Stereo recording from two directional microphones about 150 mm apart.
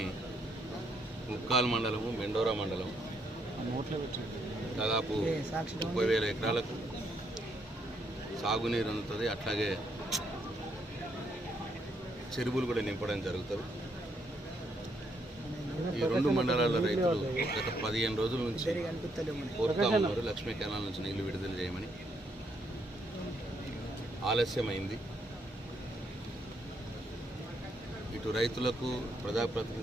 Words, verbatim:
ముక్కాల్ మండలము మెండోరా మండలం దాదాపు ముప్పై వేల ఎకరాలకు సాగునీరు అందుతుంది. అట్లాగే చెరువులు కూడా నింపడం జరుగుతుంది. ఈ రెండు మండలాల రైతులు గత పదిహేను రోజుల నుంచి కోరుతా ఉన్నారు లక్ష్మీ కెనాల్ నుంచి నీళ్లు విడుదల చేయమని. ఆలస్యమైంది. ఇటు రైతులకు ప్రజాప్రతినిధులు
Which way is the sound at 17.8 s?
Centre (ahead or behind).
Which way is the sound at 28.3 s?
Centre (ahead or behind).